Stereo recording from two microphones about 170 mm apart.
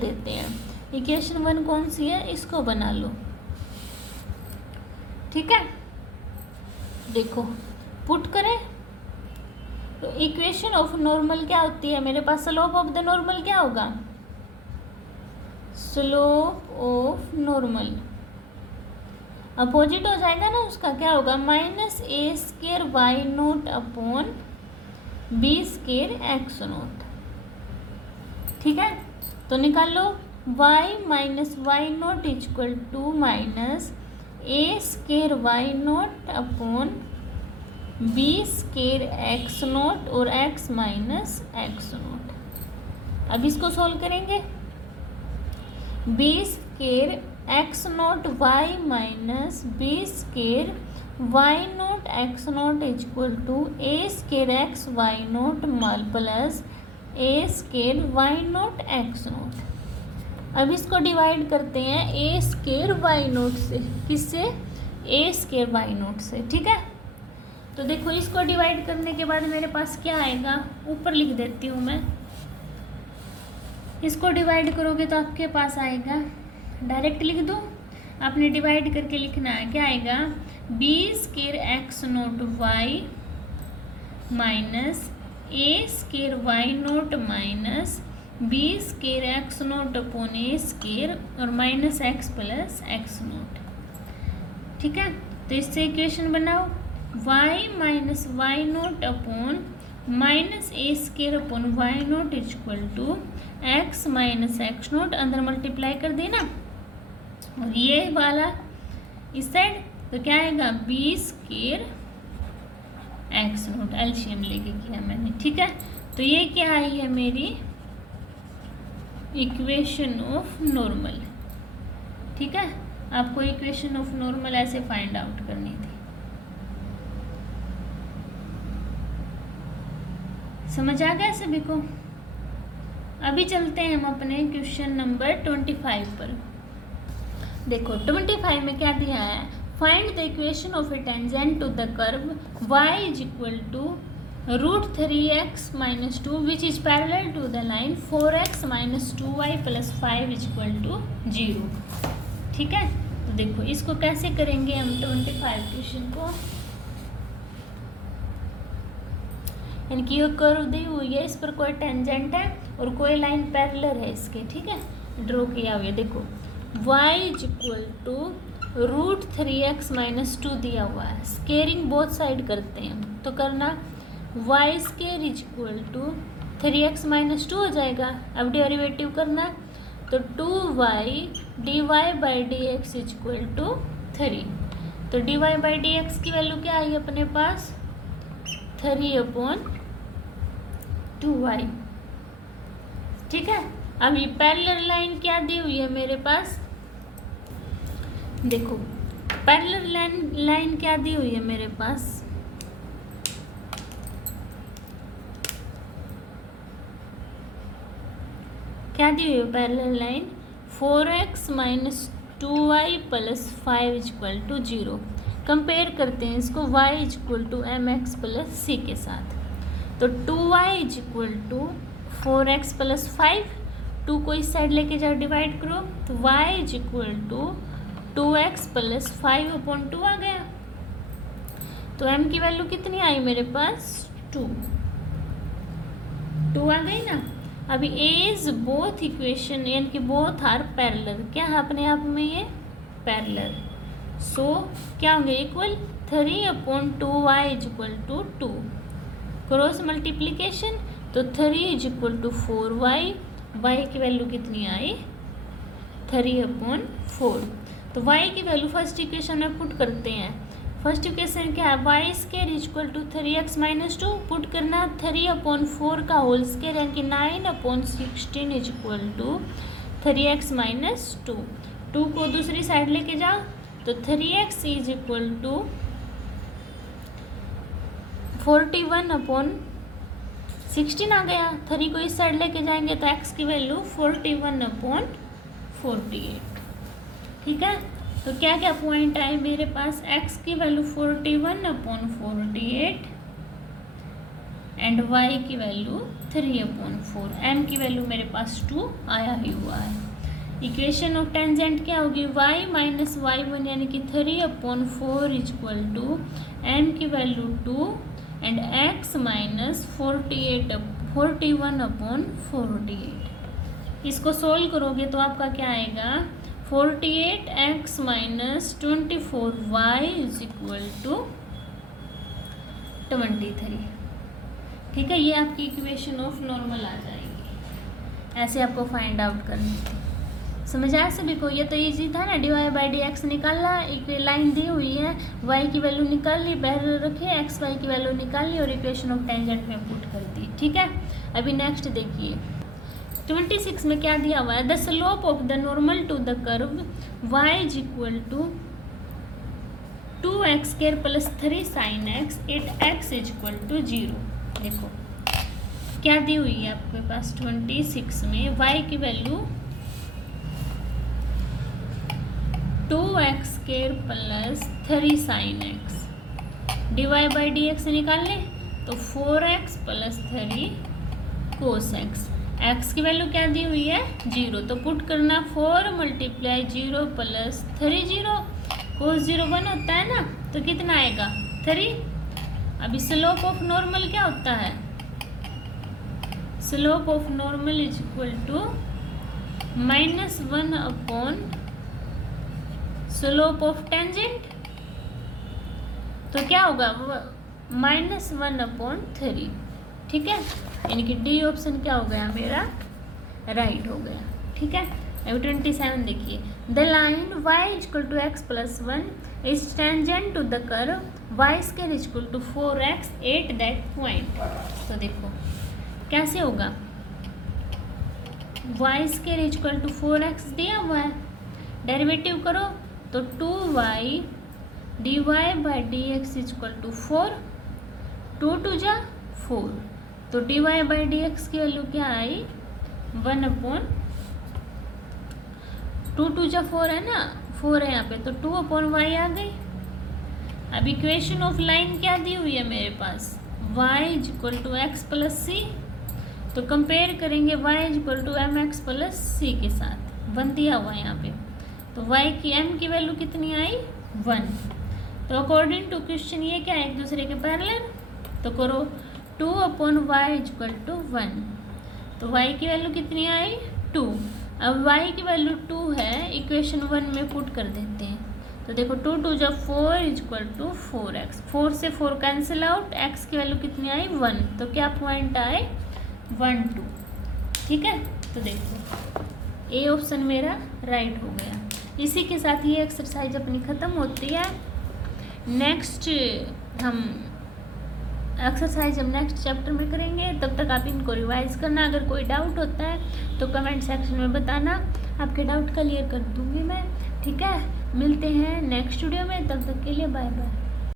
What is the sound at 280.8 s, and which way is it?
A woman's voice, 35° left (ahead or behind).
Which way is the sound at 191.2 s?
40° left (ahead or behind).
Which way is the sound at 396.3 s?
25° left (ahead or behind).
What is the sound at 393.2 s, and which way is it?
A woman's voice, 25° left (ahead or behind).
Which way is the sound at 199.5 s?
35° left (ahead or behind).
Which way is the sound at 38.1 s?
40° left (ahead or behind).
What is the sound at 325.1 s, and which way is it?
A woman's voice, 30° left (ahead or behind).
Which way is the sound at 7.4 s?
35° left (ahead or behind).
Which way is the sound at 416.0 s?
35° left (ahead or behind).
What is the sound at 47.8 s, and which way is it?
A woman's voice, 45° left (ahead or behind).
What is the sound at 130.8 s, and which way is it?
A woman's voice, 45° left (ahead or behind).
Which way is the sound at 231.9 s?
35° left (ahead or behind).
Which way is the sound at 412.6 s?
40° left (ahead or behind).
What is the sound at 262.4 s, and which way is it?
A woman's voice, 35° left (ahead or behind).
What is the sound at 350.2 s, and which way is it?
A woman's voice, 35° left (ahead or behind).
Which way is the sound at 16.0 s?
50° left (ahead or behind).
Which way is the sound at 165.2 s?
35° left (ahead or behind).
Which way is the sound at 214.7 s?
35° left (ahead or behind).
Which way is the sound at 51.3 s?
40° left (ahead or behind).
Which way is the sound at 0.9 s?
40° left (ahead or behind).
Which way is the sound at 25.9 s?
45° left (ahead or behind).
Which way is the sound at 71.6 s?
40° left (ahead or behind).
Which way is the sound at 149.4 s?
40° left (ahead or behind).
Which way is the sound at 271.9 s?
45° left (ahead or behind).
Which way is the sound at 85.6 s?
45° left (ahead or behind).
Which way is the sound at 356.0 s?
35° left (ahead or behind).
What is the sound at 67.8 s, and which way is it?
A woman's voice, 25° left (ahead or behind).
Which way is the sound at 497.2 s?
15° left (ahead or behind).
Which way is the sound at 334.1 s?
20° left (ahead or behind).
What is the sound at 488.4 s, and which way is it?
A woman's voice, 10° left (ahead or behind).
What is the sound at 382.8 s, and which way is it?
A woman's voice, 35° left (ahead or behind).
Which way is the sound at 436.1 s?
25° left (ahead or behind).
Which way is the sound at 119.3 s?
35° left (ahead or behind).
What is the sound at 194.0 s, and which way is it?
A woman's voice, 35° left (ahead or behind).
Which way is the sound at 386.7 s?
35° left (ahead or behind).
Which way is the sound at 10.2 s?
45° left (ahead or behind).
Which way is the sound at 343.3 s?
35° left (ahead or behind).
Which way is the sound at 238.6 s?
45° left (ahead or behind).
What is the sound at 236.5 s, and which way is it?
A woman's voice, 50° left (ahead or behind).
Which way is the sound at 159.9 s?
35° left (ahead or behind).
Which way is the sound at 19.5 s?
45° left (ahead or behind).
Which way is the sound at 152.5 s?
45° left (ahead or behind).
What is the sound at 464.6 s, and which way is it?
A woman's voice, 25° left (ahead or behind).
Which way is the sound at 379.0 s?
40° left (ahead or behind).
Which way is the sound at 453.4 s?
30° left (ahead or behind).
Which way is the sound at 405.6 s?
30° left (ahead or behind).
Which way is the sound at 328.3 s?
25° left (ahead or behind).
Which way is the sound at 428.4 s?
20° left (ahead or behind).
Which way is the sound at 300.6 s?
40° left (ahead or behind).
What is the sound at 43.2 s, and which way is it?
A woman's voice, 40° left (ahead or behind).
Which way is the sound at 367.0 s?
30° left (ahead or behind).